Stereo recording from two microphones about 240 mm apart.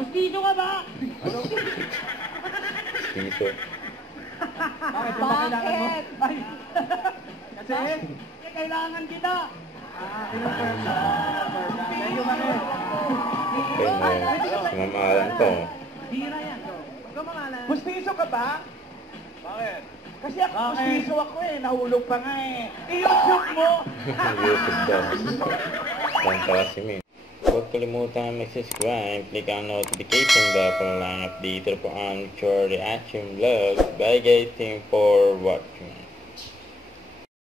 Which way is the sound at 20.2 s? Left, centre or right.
Centre.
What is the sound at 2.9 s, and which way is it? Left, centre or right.
Snicker, centre.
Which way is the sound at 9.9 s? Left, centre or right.
Centre.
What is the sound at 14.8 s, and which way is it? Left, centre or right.
Speech, left.